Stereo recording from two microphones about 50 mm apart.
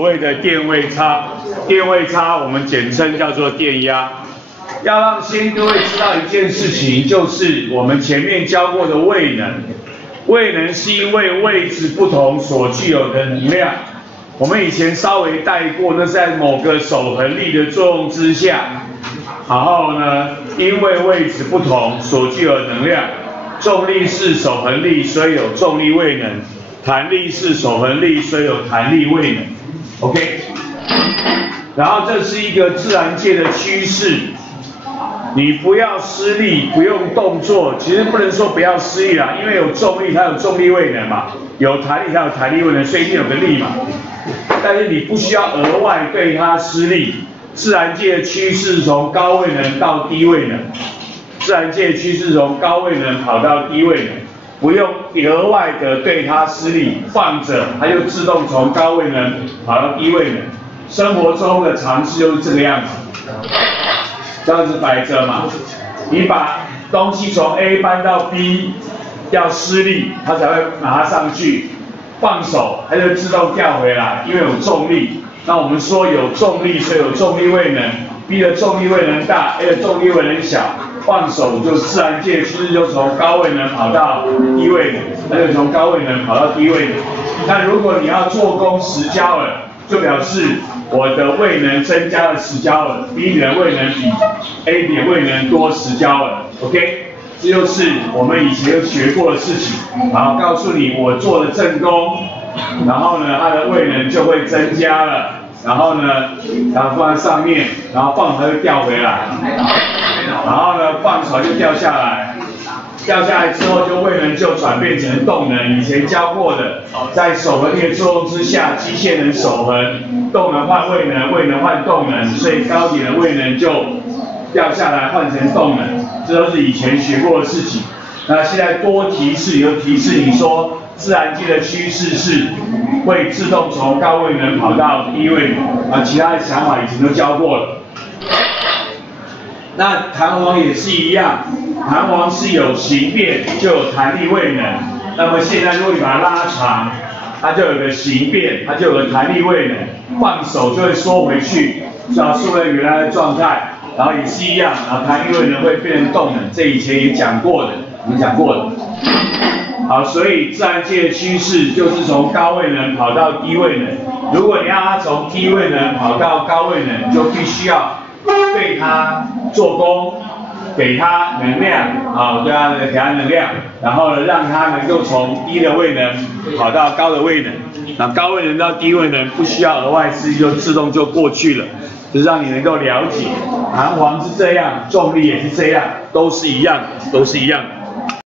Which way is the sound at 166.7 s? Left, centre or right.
Right.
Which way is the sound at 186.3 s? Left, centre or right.
Right.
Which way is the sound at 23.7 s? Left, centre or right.
Right.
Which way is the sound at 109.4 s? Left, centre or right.
Centre.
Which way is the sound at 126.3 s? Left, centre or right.
Right.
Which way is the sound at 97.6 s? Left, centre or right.
Centre.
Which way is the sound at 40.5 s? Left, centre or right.
Right.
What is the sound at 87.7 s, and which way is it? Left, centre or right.
A man's voice, centre.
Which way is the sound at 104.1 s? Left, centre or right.
Right.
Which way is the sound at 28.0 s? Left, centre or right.
Right.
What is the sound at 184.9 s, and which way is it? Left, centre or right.
A man's voice, centre.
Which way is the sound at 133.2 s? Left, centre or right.
Centre.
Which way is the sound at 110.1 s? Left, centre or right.
Centre.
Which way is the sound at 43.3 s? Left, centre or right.
Centre.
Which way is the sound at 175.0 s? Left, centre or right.
Right.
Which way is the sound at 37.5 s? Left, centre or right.
Right.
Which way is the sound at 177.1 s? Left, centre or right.
Right.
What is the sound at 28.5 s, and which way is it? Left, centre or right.
A man's voice, right.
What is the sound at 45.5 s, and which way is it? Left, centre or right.
A man's voice, right.